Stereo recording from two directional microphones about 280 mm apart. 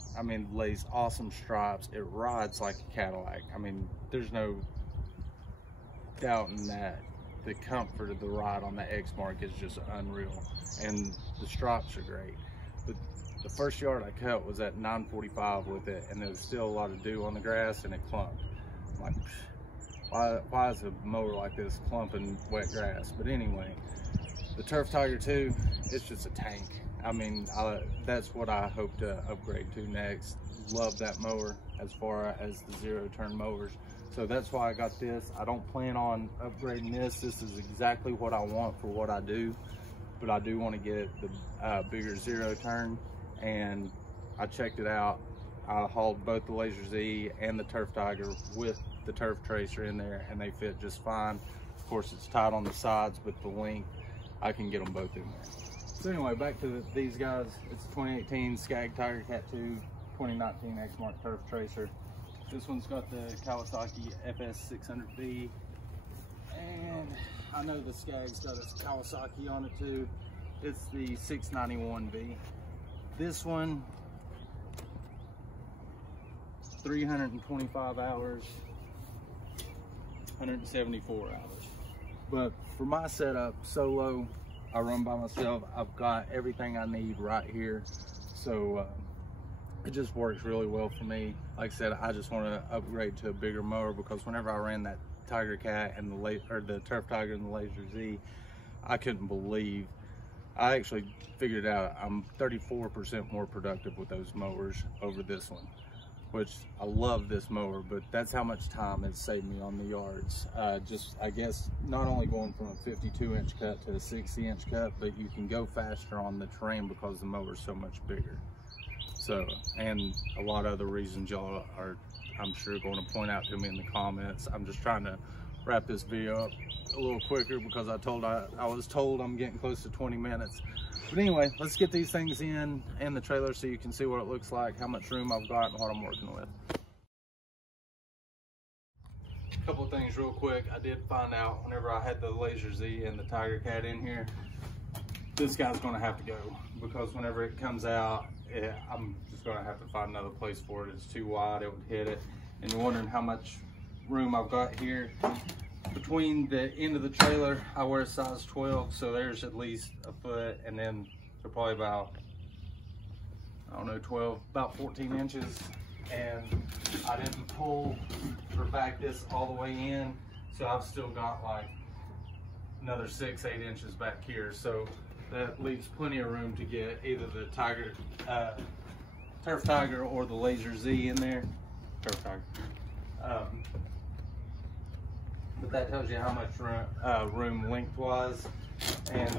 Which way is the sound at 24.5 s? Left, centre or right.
Centre.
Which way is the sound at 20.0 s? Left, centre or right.
Centre.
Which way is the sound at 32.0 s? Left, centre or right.
Centre.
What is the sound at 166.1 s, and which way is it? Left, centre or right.
Vehicle, centre.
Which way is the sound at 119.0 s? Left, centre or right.
Centre.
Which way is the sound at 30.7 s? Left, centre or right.
Right.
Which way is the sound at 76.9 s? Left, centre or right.
Centre.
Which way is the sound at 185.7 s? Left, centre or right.
Centre.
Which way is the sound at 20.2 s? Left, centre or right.
Centre.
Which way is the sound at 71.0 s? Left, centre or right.
Centre.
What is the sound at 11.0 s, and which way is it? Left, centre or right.
Speech, right.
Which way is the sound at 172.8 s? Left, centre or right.
Centre.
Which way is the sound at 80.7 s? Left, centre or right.
Left.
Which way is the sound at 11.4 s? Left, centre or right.
Centre.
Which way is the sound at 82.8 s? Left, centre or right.
Centre.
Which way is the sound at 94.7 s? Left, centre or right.
Centre.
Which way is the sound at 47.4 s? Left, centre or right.
Centre.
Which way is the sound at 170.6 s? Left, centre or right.
Centre.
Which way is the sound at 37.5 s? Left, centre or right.
Centre.